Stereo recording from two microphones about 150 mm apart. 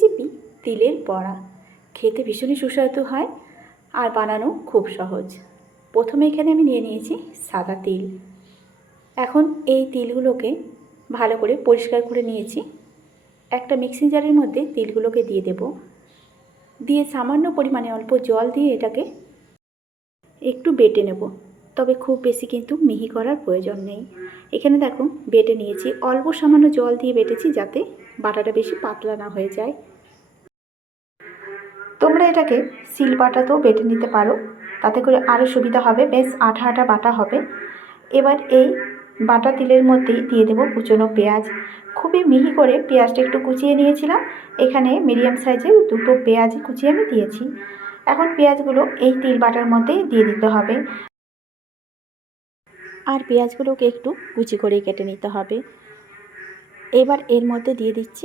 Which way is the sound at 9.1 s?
15° right (ahead or behind).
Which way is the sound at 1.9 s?
15° right (ahead or behind).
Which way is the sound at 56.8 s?
20° right (ahead or behind).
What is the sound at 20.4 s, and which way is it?
A woman's voice, 15° right (ahead or behind).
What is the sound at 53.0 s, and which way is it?
Speech, 20° right (ahead or behind).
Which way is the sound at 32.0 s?
15° right (ahead or behind).